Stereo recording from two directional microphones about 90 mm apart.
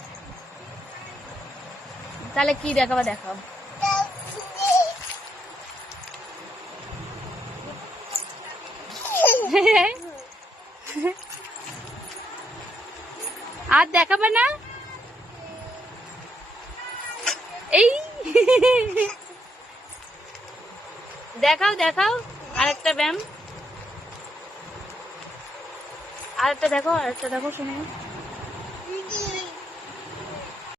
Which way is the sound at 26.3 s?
Centre (ahead or behind).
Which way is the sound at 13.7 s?
10° right (ahead or behind).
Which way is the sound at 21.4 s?
5° left (ahead or behind).